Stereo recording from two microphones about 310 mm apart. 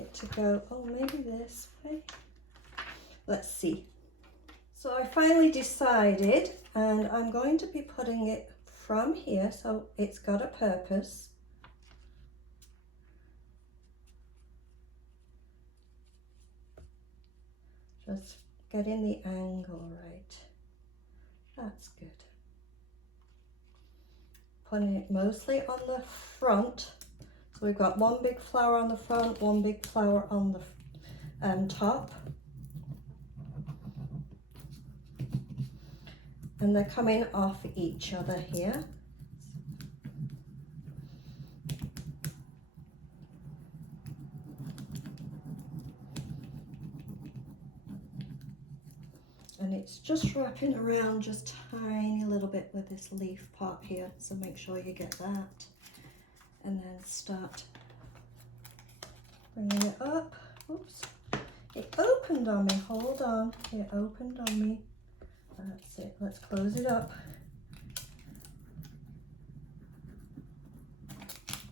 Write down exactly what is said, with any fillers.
to go, oh, maybe this way. Let's see. So I finally decided, and I'm going to be putting it from here, so it's got a purpose. Just getting the angle right. That's good. Putting it mostly on the front. So we've got one big flower on the front, one big flower on the um, top. And they're coming off each other here. And it's just wrapping around just tiny little bit with this leaf part here. So make sure you get that. And then start bringing it up. Oops. It opened on me. Hold on. It opened on me. That's it. Let's close it up.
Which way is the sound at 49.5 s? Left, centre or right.
Centre.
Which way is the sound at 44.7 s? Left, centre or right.
Centre.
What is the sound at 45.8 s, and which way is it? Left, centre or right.
Finger snapping, centre.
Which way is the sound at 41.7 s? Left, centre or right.
Centre.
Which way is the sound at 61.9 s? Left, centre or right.
Centre.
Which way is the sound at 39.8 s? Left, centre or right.
Centre.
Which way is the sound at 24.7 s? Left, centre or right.
Centre.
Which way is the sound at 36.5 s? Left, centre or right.
Centre.